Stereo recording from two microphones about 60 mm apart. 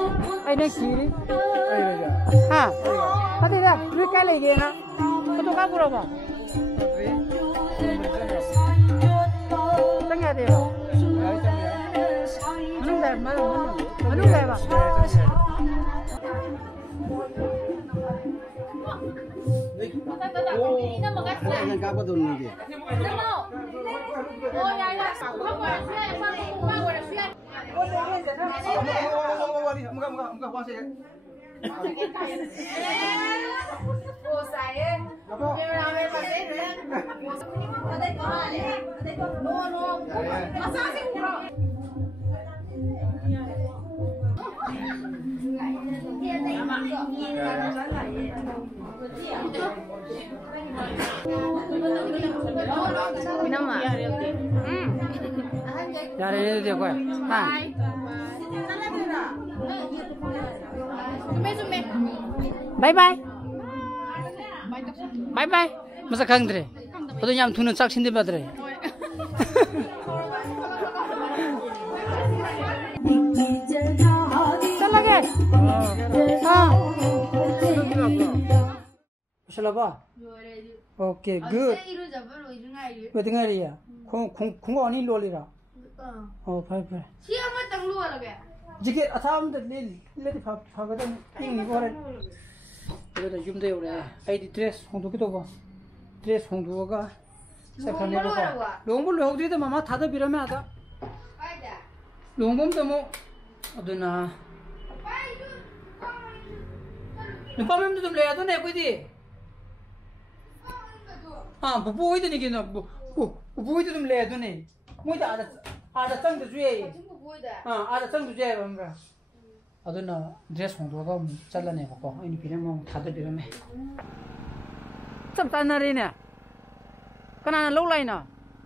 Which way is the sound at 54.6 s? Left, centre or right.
Centre.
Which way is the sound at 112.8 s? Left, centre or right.
Centre.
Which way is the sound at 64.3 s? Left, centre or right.
Centre.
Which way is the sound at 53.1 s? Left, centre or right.
Right.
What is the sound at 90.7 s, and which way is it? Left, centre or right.
Speech, right.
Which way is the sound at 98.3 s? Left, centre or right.
Centre.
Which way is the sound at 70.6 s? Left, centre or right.
Left.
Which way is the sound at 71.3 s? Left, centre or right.
Left.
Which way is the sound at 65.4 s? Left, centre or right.
Centre.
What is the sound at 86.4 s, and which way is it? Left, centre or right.
Speech, right.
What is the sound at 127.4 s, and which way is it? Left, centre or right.
Speech, centre.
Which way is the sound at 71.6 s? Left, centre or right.
Centre.